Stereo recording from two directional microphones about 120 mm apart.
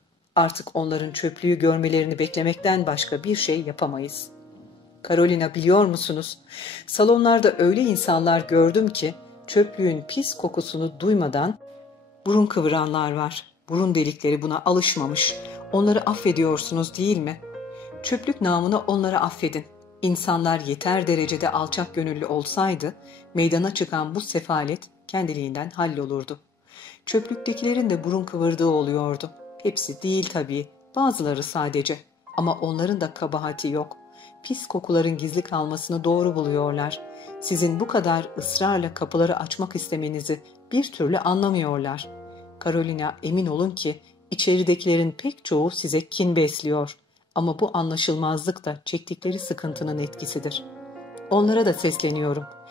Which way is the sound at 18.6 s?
40° left (ahead or behind).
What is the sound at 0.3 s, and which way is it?
Speech, 50° left (ahead or behind).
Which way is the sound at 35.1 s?
45° left (ahead or behind).